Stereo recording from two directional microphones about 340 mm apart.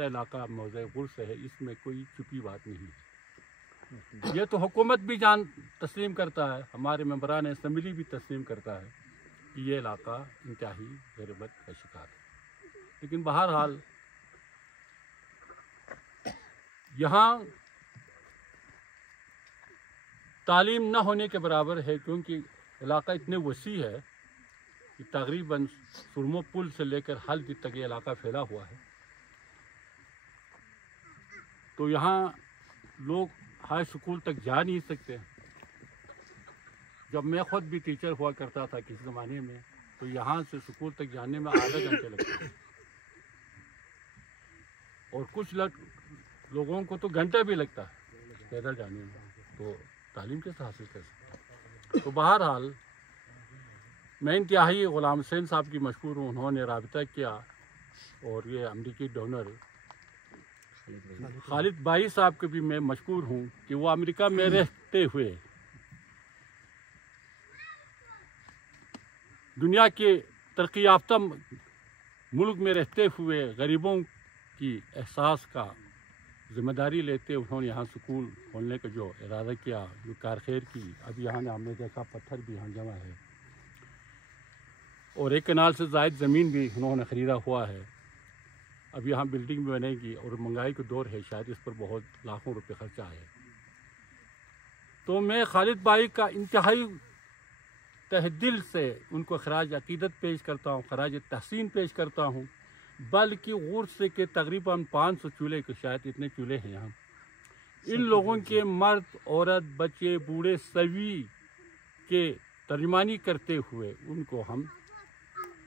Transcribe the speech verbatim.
इलाका मौज़े गुर्स है, इसमें कोई छुपी बात नहीं है। ये तो हुकूमत भी जान तस्लीम करता है, हमारे मेंबरान असम्बली भी तस्लीम करता है कि ये इलाका इंतहाई ग़रबत का शिकार है। लेकिन बहरहाल यहाँ तालीम न होने के बराबर है, क्योंकि इलाका इतने वसी है कि तकरीबन सुरमो पुल से लेकर हल्दी तक ये इलाका फैला हुआ है। तो यहाँ लोग हाई स्कूल तक जा नहीं सकते। जब मैं ख़ुद भी टीचर हुआ करता था किसी ज़माने में, तो यहाँ से स्कूल तक जाने में आधा घंटे लगते थे, और कुछ लग, लोगों को तो घंटा भी लगता है पैदल जाने में। तो तालीम कैसे हासिल कर सकते हैं? तो बहरहाल मैं इंतहाई ग़ुलाम हुसैन साहब की मशहूर हूँ, उन्होंने राबिता किया, और ये अमरीकी डोनर खालिद भाई साहब के भी मैं मशहूर हूँ कि वो अमेरिका में रहते हुए दुनिया के तरक्की याफ्ता मुल्क में रहते हुए गरीबों की एहसास का जिम्मेदारी लेते उन्होंने यहाँ स्कूल खोलने का जो इरादा किया, जो कारखेर की। अभी यहाँ हमने देखा पत्थर भी यहाँ जमा है, और एक कनाल से ज़ायद ज़मीन भी उन्होंने ख़रीदा हुआ है। अब यहाँ बिल्डिंग भी बनेगी, और महंगाई का दौर है, शायद इस पर बहुत लाखों रुपए खर्चा है। तो मैं खालिद भाई का इंतहाई तहे दिल से उनको खराज अकीदत पेश करता हूँ, खराज तहसीन पेश करता हूँ। बल्कि गुर्स के तकरीबन पाँच सौ चूल्हे के, शायद इतने चूल्हे हैं यहाँ, इन लोगों के मर्द औरत बच्चे बूढ़े सभी के तर्जमानी करते हुए उनको हम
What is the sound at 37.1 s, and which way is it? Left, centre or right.
Speech, centre.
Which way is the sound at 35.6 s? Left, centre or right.
Left.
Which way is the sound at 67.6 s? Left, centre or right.
Left.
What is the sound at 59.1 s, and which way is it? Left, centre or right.
Speech, centre.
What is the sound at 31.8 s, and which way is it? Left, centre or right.
Speech, centre.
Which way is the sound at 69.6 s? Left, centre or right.
Centre.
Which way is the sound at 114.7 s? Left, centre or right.
Left.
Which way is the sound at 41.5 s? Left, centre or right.
Left.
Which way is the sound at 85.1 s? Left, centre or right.
Centre.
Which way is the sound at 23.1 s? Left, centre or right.
Centre.